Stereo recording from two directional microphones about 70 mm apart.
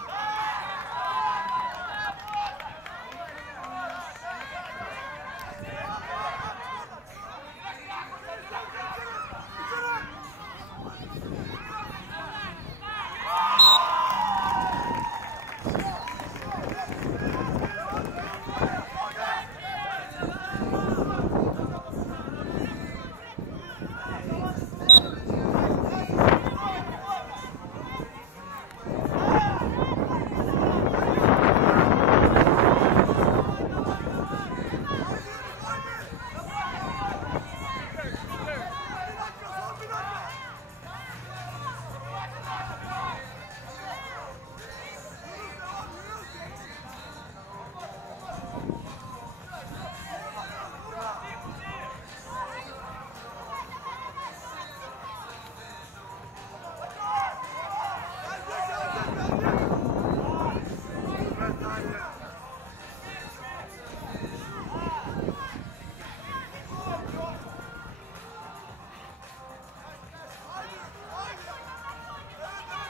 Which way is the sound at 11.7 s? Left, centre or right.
Right.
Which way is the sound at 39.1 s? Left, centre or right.
Right.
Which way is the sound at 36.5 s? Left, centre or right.
Right.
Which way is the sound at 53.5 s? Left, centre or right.
Right.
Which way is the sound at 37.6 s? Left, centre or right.
Right.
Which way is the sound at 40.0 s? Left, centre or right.
Right.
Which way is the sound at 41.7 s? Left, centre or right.
Right.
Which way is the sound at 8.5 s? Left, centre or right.
Right.